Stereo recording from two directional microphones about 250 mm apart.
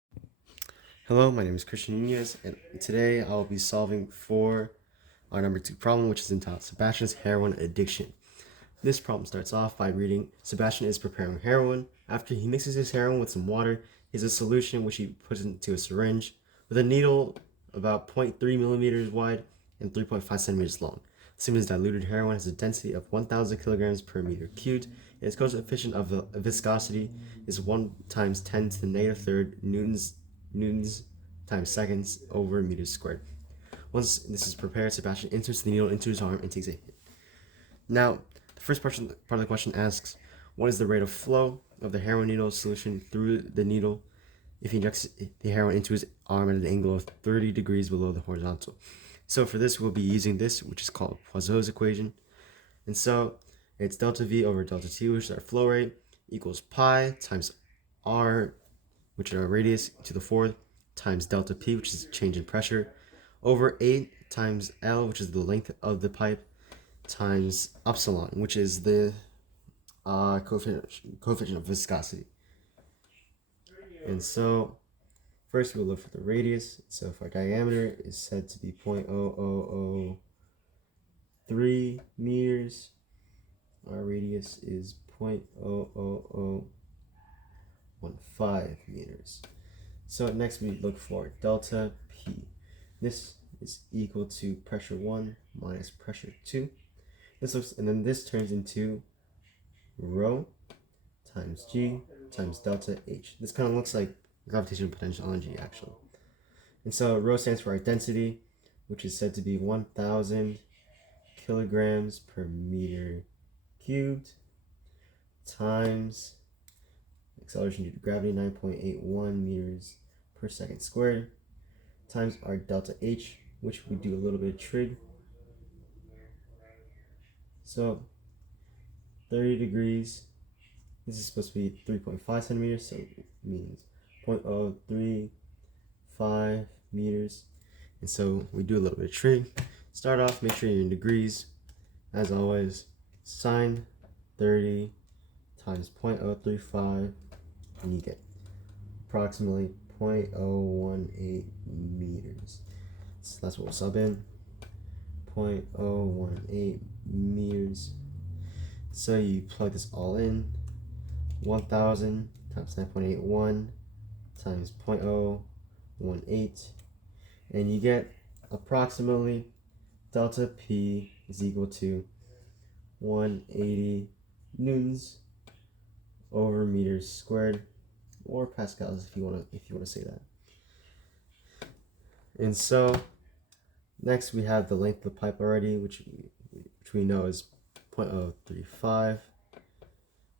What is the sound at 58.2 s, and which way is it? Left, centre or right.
Speech, right.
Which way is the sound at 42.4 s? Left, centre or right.
Right.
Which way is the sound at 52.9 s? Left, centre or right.
Right.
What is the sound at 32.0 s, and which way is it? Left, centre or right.
Speech, right.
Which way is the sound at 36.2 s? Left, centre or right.
Right.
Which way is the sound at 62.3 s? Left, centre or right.
Right.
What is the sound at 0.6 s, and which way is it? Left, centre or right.
Speech, right.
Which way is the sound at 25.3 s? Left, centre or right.
Right.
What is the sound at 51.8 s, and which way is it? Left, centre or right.
Speech, right.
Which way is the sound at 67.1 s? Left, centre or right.
Right.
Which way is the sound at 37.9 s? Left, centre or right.
Right.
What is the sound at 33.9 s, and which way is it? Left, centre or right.
Speech, right.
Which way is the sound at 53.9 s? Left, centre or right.
Right.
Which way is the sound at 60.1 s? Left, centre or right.
Right.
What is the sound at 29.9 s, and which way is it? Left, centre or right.
Speech, right.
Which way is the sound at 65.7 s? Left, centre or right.
Right.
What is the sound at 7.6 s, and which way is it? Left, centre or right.
Speech, right.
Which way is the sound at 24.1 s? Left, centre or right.
Right.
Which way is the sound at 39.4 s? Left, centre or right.
Right.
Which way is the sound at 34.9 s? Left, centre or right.
Right.